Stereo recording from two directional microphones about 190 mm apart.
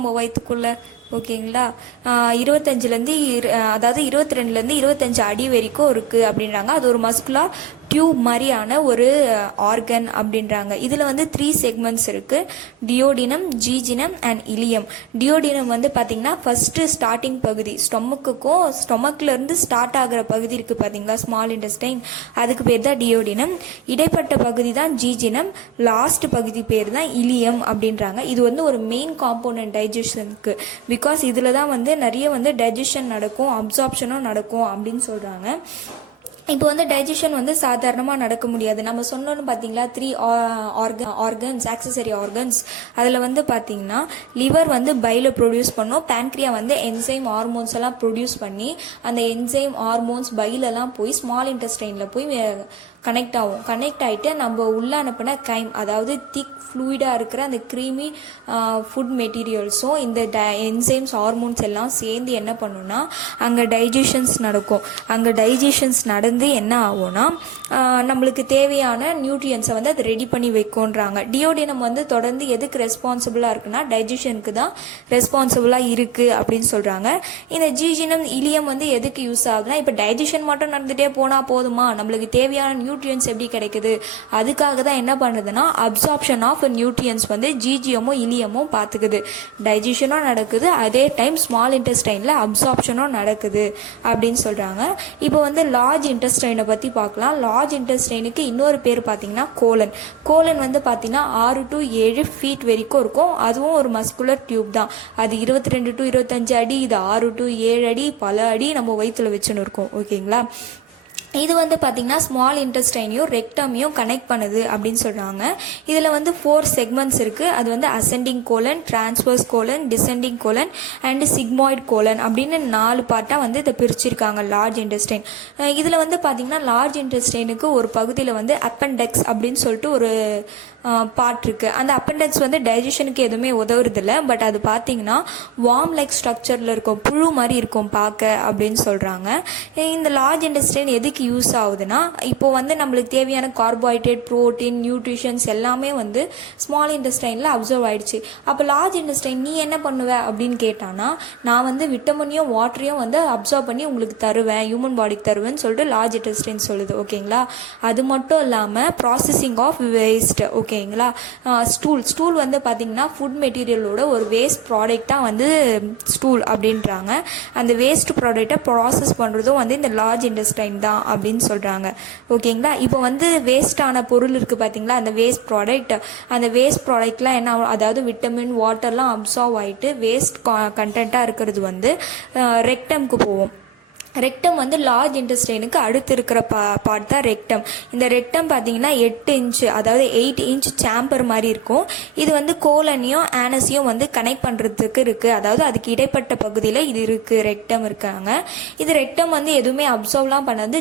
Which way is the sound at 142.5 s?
35° right (ahead or behind).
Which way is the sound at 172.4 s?
40° right (ahead or behind).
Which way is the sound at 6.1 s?
40° right (ahead or behind).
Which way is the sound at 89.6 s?
40° right (ahead or behind).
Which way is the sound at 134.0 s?
40° right (ahead or behind).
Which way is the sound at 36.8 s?
40° right (ahead or behind).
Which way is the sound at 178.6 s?
30° right (ahead or behind).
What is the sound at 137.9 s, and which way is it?
Speech, 40° right (ahead or behind).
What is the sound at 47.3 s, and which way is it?
A woman's voice, 30° right (ahead or behind).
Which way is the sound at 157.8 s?
35° right (ahead or behind).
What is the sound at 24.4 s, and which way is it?
A woman's voice, 40° right (ahead or behind).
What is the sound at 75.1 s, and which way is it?
A woman's voice, 40° right (ahead or behind).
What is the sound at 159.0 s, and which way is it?
A woman's voice, 45° right (ahead or behind).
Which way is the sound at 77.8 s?
40° right (ahead or behind).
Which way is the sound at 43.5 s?
45° right (ahead or behind).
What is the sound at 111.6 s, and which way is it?
A woman's voice, 35° right (ahead or behind).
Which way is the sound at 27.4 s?
40° right (ahead or behind).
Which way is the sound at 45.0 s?
40° right (ahead or behind).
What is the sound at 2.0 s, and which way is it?
A woman's voice, 45° right (ahead or behind).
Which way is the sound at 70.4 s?
40° right (ahead or behind).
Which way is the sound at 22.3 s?
45° right (ahead or behind).